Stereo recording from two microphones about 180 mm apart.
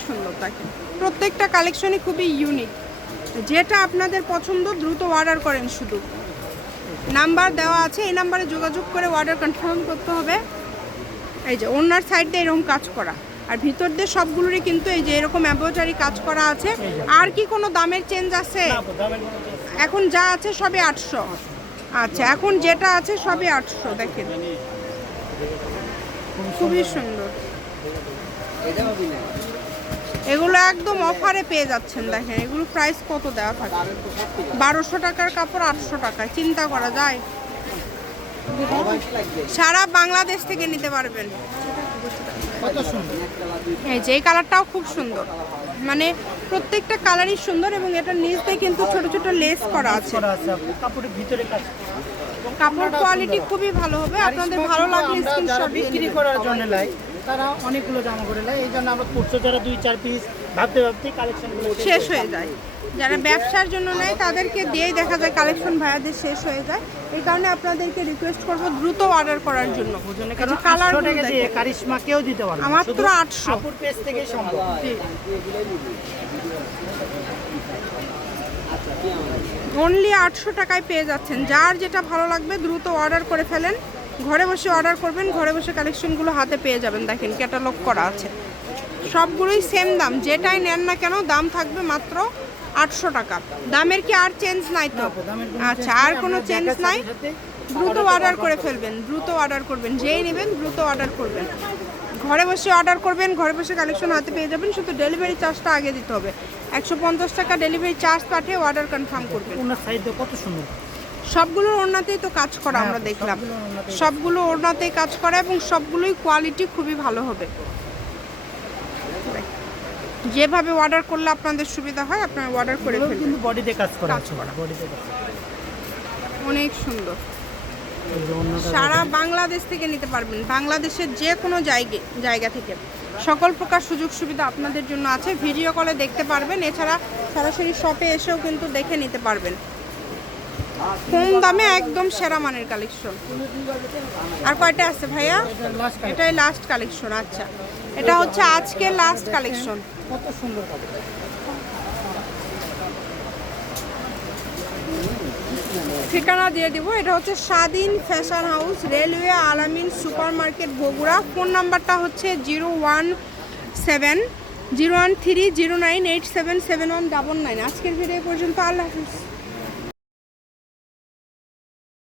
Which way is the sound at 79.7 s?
5° right (ahead or behind).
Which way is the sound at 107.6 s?
5° left (ahead or behind).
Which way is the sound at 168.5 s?
10° left (ahead or behind).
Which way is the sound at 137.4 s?
20° left (ahead or behind).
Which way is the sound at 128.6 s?
10° left (ahead or behind).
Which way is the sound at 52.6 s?
5° left (ahead or behind).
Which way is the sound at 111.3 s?
10° left (ahead or behind).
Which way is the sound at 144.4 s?
10° left (ahead or behind).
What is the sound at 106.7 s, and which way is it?
Speech, 10° left (ahead or behind).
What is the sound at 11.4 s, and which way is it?
Speech, centre (ahead or behind).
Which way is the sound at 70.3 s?
5° right (ahead or behind).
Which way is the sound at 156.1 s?
10° left (ahead or behind).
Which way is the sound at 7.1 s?
5° left (ahead or behind).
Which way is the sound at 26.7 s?
Centre (ahead or behind).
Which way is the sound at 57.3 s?
10° right (ahead or behind).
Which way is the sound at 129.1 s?
10° left (ahead or behind).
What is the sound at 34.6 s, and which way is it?
Speech, 5° left (ahead or behind).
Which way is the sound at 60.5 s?
5° right (ahead or behind).